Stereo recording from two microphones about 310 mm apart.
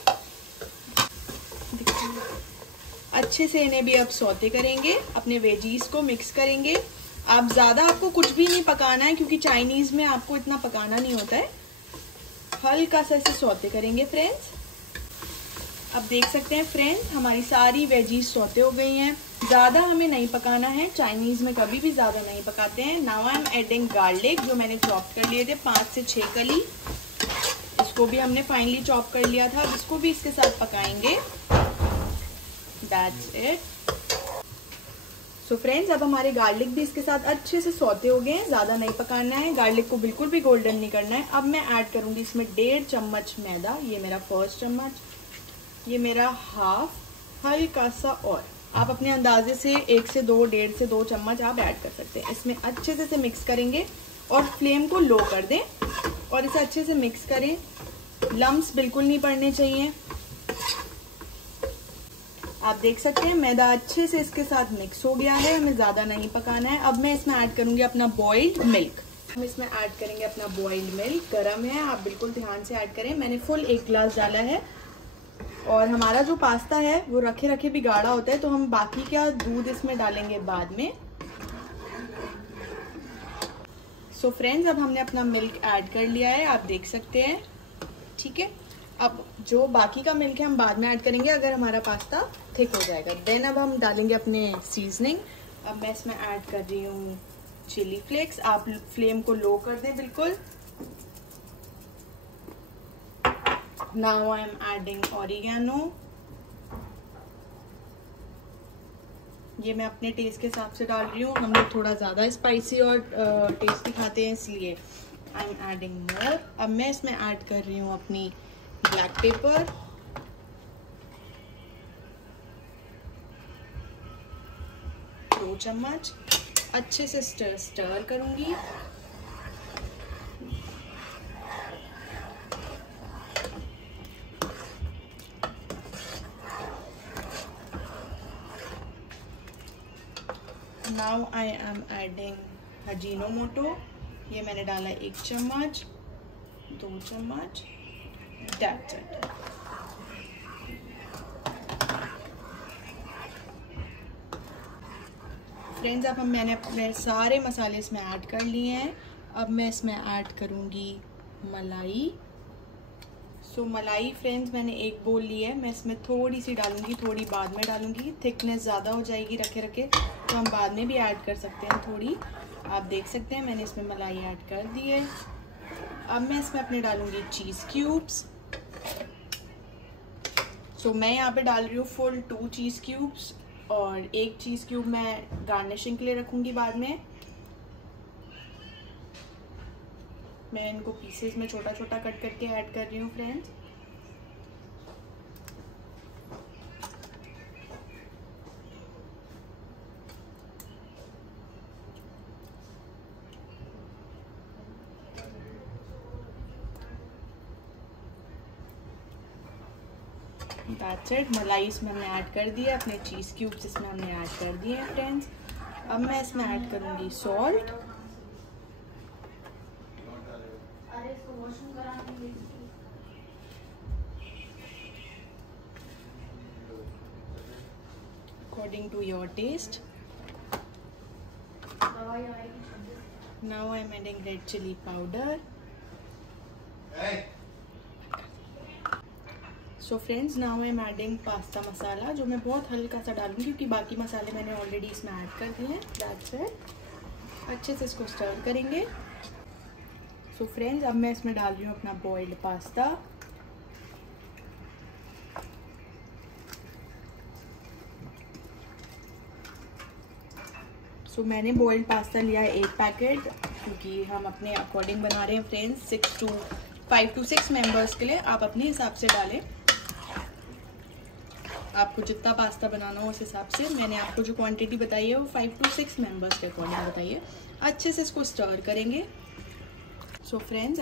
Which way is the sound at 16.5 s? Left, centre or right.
Centre.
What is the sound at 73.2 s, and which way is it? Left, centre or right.
A woman's voice, centre.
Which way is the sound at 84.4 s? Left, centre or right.
Centre.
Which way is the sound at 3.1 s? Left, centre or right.
Centre.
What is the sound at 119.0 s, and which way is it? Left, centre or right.
Speech, centre.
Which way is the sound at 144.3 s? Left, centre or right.
Left.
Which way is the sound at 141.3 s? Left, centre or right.
Centre.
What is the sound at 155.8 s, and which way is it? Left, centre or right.
A woman's voice, centre.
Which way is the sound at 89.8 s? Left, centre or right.
Centre.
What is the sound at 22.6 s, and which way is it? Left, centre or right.
Speech, centre.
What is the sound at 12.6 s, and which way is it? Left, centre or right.
A woman's voice, centre.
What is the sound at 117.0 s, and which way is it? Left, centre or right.
A woman's voice, centre.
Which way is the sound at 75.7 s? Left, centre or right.
Centre.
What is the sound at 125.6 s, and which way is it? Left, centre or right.
Speech, centre.